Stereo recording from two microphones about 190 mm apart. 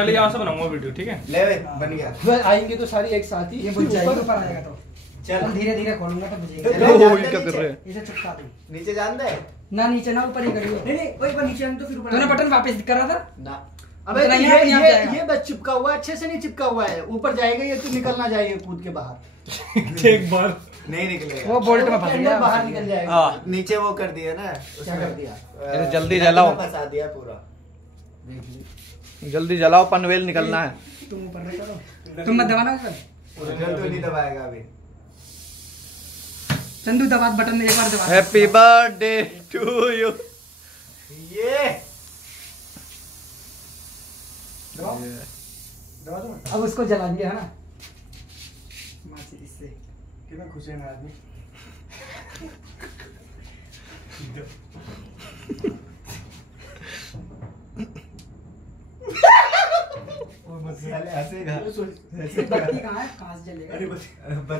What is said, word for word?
पहले यहाँ से बनाऊंगा वीडियो, ठीक है? ले बन गया। आएंगे तो सारी एक साथ ही, ये बुझ जाएगी ऊपर आएगा तो। चल धीरे धीरे खोलूंगा तो बुझेगा। क्या कर रहे हैं? इसे चिपका दो। नीचे जान दे ना, नीचे ना ऊपर ही करियो। नहीं नहीं वही पर नीचे तो फिर ऊपर। तूने बटन वापस करा था ना? अबे ये ये ये बस चिपका हुआ, अच्छे से नहीं चिपका हुआ है, ऊपर जाएगा ये तो निकलना चाहिए कूद के बाहर। एक बार नहीं निकलेगा, वो बोल्ट में फंस गया, बाहर निकल जाएगा। हां नीचे वो कर दिया ना, क्या कर दिया? अरे जल्दी जलाओ, फंसा दिया पूरा। जल्दी जलाओ, पनवेल निकलना है। तुम ऊपर ना करो, तुम मत दबाना सर, पूरा तो नहीं दबाएगा अभी। चंदू दबा बटन, एक बार दबा। Happy birthday to you. ये दबा दबा दो। अब उसको जला दिया है ना माचिस से, कितना खुश है ना आदमी। वो मत ऐसे ऐसे बत्ती कहां है? कहां से जलेगा? अरे बस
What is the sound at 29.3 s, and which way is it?
Speech, 10° right (ahead or behind).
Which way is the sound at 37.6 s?
5° right (ahead or behind).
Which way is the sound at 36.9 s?
60° right (ahead or behind).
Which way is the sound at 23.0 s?
Centre (ahead or behind).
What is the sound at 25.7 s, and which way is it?
Music, centre (ahead or behind).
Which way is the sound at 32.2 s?
55° right (ahead or behind).